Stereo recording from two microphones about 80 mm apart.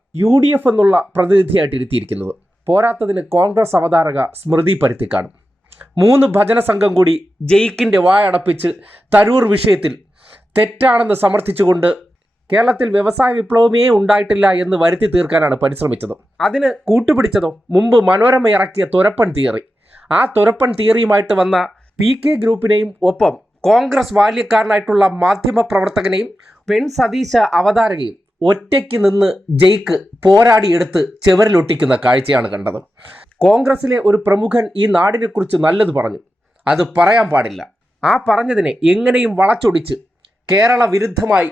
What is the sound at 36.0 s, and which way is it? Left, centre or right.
Speech, right.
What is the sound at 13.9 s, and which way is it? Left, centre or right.
Speech, centre.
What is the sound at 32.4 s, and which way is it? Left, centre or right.
Speech, centre.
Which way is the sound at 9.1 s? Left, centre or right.
Right.